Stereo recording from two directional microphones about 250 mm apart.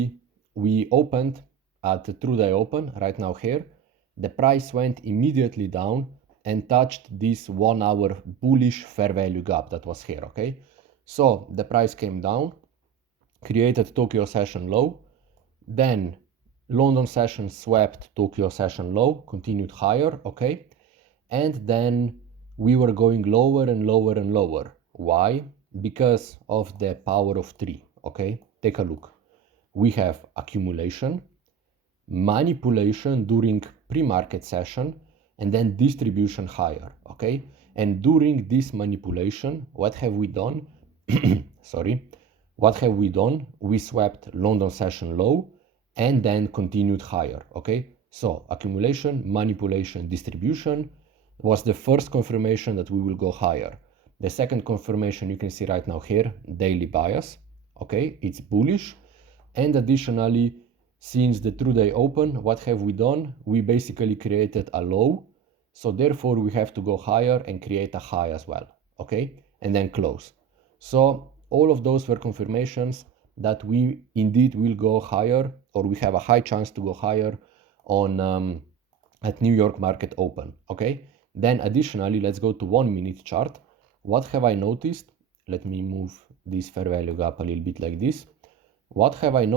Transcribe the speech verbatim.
we opened at Truday Open right now here. The price went immediately down and touched this one hour bullish fair value gap that was here, okay? So the price came down, created Tokyo session low, then London session swept Tokyo session low, continued higher, okay? And then we were going lower and lower and lower. Why? Because of the power of three, okay? Take a look. We have accumulation, manipulation during pre-market session, and then distribution higher, okay? And during this manipulation, what have we done? Sorry. What have we done? We swept London session low and then continued higher, okay? So accumulation, manipulation, distribution was the first confirmation that we will go higher. The second confirmation you can see right now here, daily bias, okay? It's bullish. And additionally, since the Truday Open, what have we done? We basically created a low. So therefore we have to go higher and create a high as well, okay? And then close. So all of those were confirmations that we indeed will go higher, or we have a high chance to go higher on um, at New York market open, okay? Then additionally, let's go to one minute chart. What have I noticed? Let me move this fair value gap a little bit like this. What have I noticed?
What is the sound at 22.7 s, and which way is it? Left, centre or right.
Speech, right.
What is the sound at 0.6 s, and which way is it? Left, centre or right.
Speech, right.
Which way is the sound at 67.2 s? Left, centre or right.
Right.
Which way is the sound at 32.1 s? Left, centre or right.
Right.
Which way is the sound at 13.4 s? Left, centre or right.
Right.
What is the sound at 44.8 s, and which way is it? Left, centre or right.
Speech, centre.